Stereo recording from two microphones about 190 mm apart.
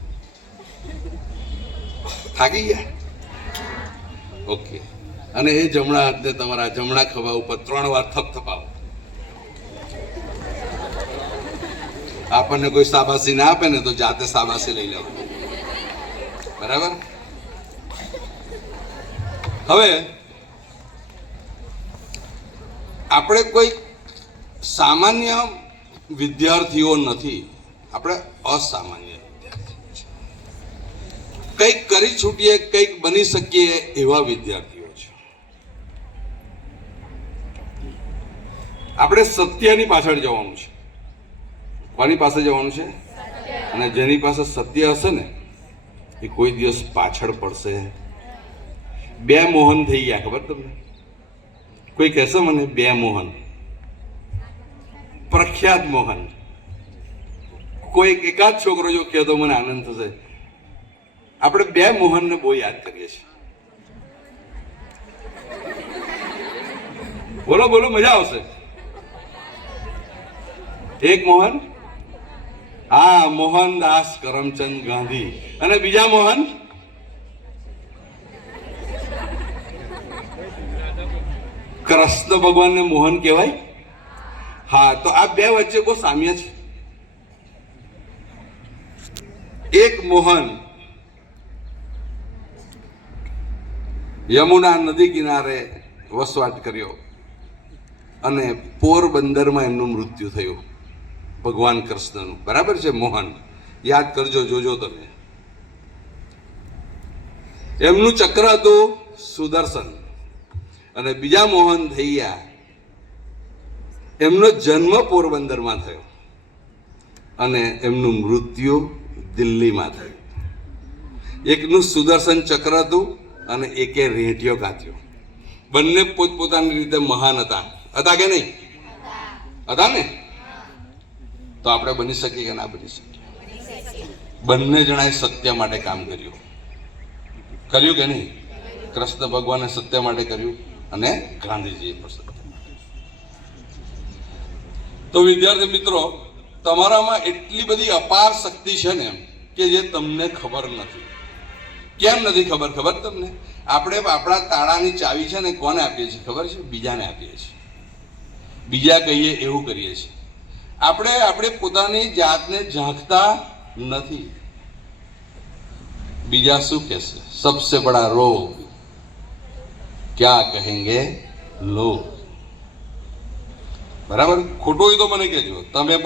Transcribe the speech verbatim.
થાકી ગયા? ઓકે. અને એ જમણા હાથને તમારા જમણા ખભા ઉપર ત્રણ વાર થપથપાવો. આપણને કોઈ શાબાશી ના આપે ને તો જાતે શાબાશી લઈ લેવા. બરાબર? હવે આપણે કોઈ સામાન્ય વિદ્યાર્થીઓ નથી, આપણે અસામાન્ય વિદ્યાર્થીઓ છે. કંઈક કરી છૂટીએ, કંઈક બની શકીએ એવા વિદ્યાર્થીઓ છે. આપણે સત્યની પાછળ જવાનું છે. કોની પાસે જવાનું છે? અને જેની પાસે સત્ય હશે ને એ કોઈ દિવસ પાછળ પડશે. બે મોહન થઈ ગયા, ખબર તમને? કોઈ કહેશે મને બે મોહન? પ્રખ્યાત મોહન. કોઈ એકાદ છોકરો જો કહે તો મને આનંદ થશે. આપણે બે મોહનને બહુ યાદ કરીએ છીએ. બોલો બોલો, મજા આવશે. એક મોહન, હા, મોહનદાસ કરમચંદ ગાંધી. અને બીજા મોહન કૃષ્ણ ભગવાનને મોહન કહેવાય. હા, તો આ બે વચ્ચે બહુ સામ્ય છે. એક મોહન યમુના નદી કિનારે વસવાટ કર્યો અને પોરબંદરમાં એમનું મૃત્યુ થયું, ભગવાન કૃષ્ણનું. બરાબર છે? મોહન યાદ કરજો, જોજો તમે. એમનું ચક્ર હતું સુદર્શન. અને બીજા મોહન થઈ ગયા, એમનો જન્મ પોરબંદરમાં થયો અને એમનું મૃત્યુ દિલ્હીમાં થયું. એકનું સુદર્શન ચક્ર હતું અને એકે રેડિયો ગાત્યો. બંને પોતપોતાની રીતે મહાન હતા. હતા કે નહીં? હતા ને? તો આપણે બની શકીએ કે ના બની શકીએ? બંને જણાએ સત્ય માટે કામ કર્યું. કર્યું કે નહીં? કૃષ્ણ ભગવાને સત્ય માટે કર્યું અને ગાંધીજીએ પણ સત્ય માટે. તો વિદ્યાર્થી મિત્રો, તમારામાં એટલી બધી અપાર શક્તિ છે ને કે જે તમને ખબર નથી. કેમ નથી ખબર? ખબર તમને? આપણે આપણા તાળાની ચાવી છે ને કોને આપીએ છીએ ખબર છે? બીજાને આપીએ છીએ. બીજા કહીએ એવું કરીએ છીએ. આપણે આપણે પોતાની જાતને ઝાંખતા નથી. બીજા શું કહેશે? સબસે બડા રોગ ક્યા કહેંગે લોગ. બરાબર? ખોટું હોય તો મને કહેજો. તમે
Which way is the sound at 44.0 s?
40° right (ahead or behind).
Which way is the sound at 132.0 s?
30° right (ahead or behind).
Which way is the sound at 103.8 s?
35° right (ahead or behind).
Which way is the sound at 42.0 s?
35° right (ahead or behind).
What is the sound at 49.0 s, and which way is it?
A man's voice, 40° right (ahead or behind).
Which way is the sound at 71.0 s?
40° right (ahead or behind).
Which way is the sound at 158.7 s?
30° right (ahead or behind).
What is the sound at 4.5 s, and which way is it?
A man's voice, 40° right (ahead or behind).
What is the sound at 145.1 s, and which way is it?
A man's voice, 30° right (ahead or behind).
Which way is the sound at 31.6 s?
35° right (ahead or behind).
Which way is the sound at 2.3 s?
40° right (ahead or behind).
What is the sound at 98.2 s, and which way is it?
A man's voice, 35° right (ahead or behind).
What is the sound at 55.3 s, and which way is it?
A man's voice, 40° right (ahead or behind).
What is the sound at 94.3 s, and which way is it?
A man's voice, 30° right (ahead or behind).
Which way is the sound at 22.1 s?
55° right (ahead or behind).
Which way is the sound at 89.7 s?
40° right (ahead or behind).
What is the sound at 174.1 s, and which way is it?
A man's voice, 30° right (ahead or behind).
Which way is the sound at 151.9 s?
30° right (ahead or behind).